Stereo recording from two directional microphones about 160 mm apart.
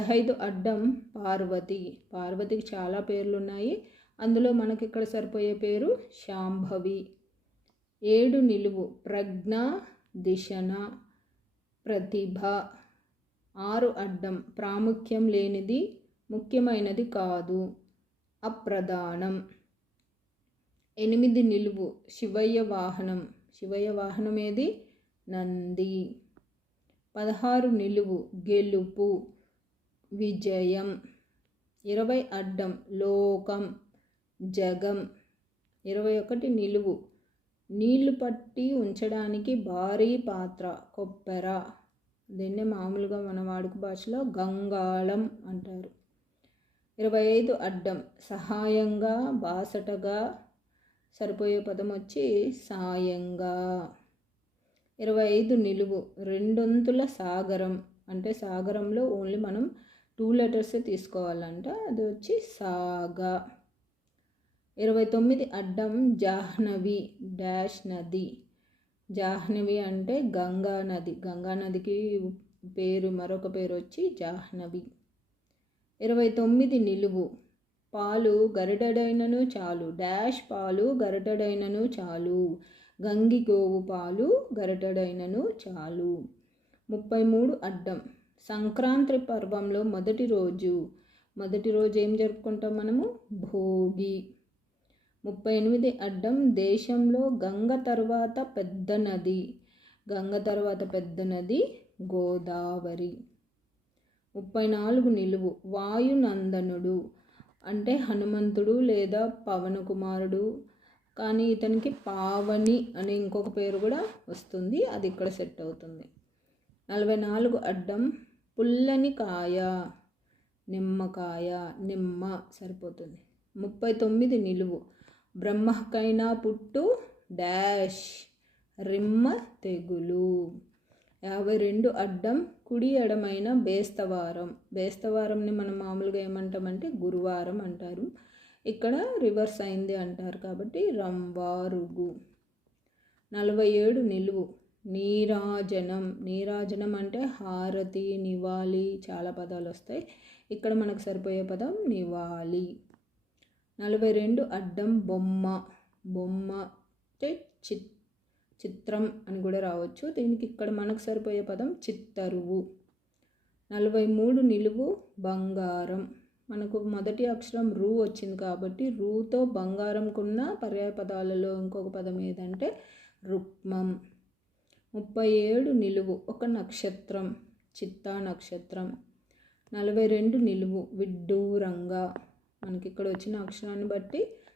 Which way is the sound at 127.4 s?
35° right (ahead or behind).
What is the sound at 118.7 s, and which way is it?
Speech, 40° right (ahead or behind).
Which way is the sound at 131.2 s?
20° left (ahead or behind).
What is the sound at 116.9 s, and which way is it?
Speech, 35° right (ahead or behind).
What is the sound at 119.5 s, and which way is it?
Speech, 20° left (ahead or behind).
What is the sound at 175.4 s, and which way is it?
Speech, 25° left (ahead or behind).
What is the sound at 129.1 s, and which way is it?
Speech, 20° left (ahead or behind).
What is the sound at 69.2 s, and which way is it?
Speech, 25° left (ahead or behind).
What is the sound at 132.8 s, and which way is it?
Speech, 35° right (ahead or behind).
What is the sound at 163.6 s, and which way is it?
A woman's voice, 25° left (ahead or behind).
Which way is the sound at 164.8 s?
20° left (ahead or behind).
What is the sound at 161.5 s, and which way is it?
Speech, 20° left (ahead or behind).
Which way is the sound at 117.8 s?
20° left (ahead or behind).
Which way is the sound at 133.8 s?
20° left (ahead or behind).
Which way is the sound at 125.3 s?
25° left (ahead or behind).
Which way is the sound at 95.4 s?
25° left (ahead or behind).